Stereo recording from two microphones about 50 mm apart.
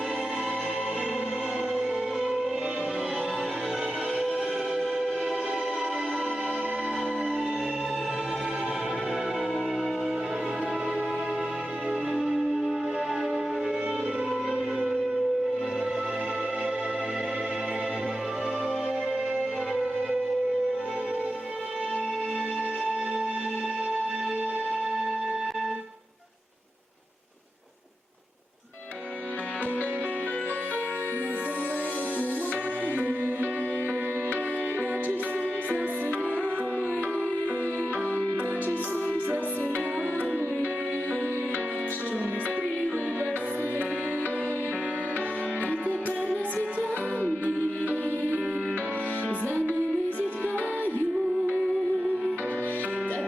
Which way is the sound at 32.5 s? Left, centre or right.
Right.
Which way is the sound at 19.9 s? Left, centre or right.
Centre.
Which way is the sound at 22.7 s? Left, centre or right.
Centre.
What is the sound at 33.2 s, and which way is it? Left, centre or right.
Music, right.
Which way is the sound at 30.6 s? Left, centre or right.
Right.